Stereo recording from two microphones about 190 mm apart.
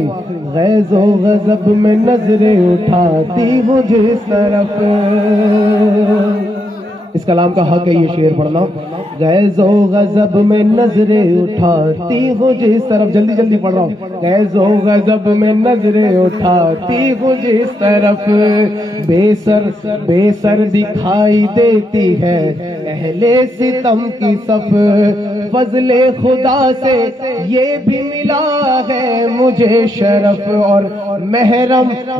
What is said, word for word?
गैज़ो गज़ब में नजरें उठाती हूँ जिस तरफ। इस कलाम का हक है ये शेर पढ़ना। गैज़ो गज़ब में नजरें उठाती हूँ जिस तरफ, जल्दी जल्दी पढ़ रहा हूँ। गैज़ो गज़ब में नजरें उठाती हूँ जिस तरफ, बेसर बेसर दिखाई देती है अहले सितम की सफ। फज़ले खुदा से ये भी मिला है मुझे शरफ, और महरम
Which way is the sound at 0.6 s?
20° right (ahead or behind).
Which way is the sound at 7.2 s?
25° right (ahead or behind).